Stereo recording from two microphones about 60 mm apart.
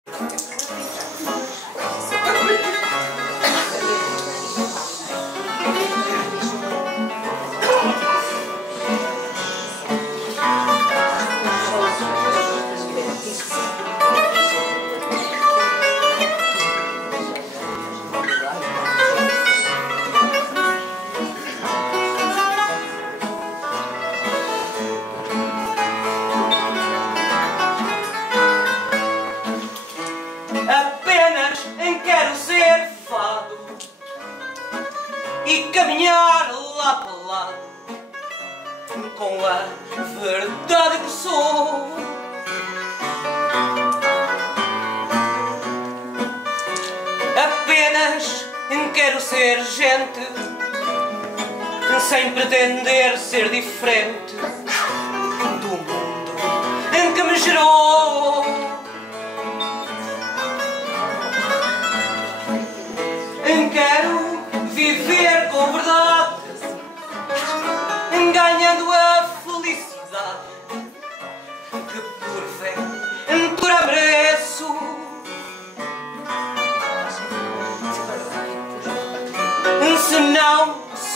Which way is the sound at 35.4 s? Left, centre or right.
Centre.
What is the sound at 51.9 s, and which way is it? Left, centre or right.
Speech, centre.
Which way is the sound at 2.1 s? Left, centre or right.
Centre.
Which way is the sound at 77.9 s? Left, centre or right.
Centre.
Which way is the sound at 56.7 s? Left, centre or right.
Centre.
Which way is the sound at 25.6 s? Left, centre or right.
Centre.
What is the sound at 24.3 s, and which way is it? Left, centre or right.
Music, centre.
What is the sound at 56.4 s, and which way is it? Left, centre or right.
Music, centre.